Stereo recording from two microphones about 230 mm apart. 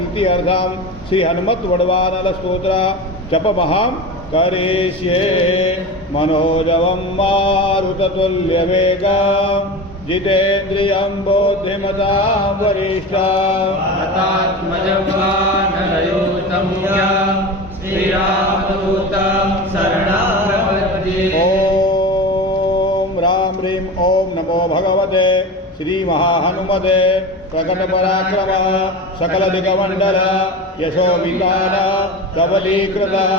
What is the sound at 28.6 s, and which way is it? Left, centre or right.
Mantra, left.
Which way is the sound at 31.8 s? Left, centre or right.
Left.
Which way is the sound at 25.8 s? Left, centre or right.
Centre.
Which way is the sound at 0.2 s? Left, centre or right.
Left.